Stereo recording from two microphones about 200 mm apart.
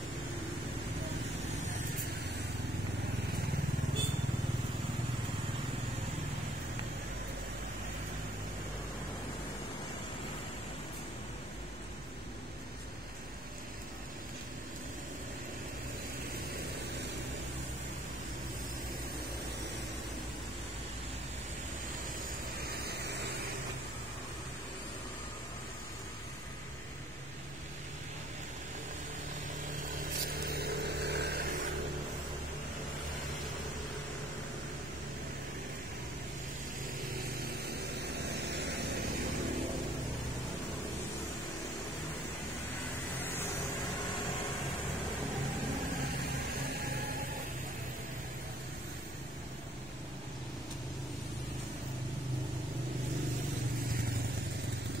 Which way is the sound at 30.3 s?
50° right (ahead or behind).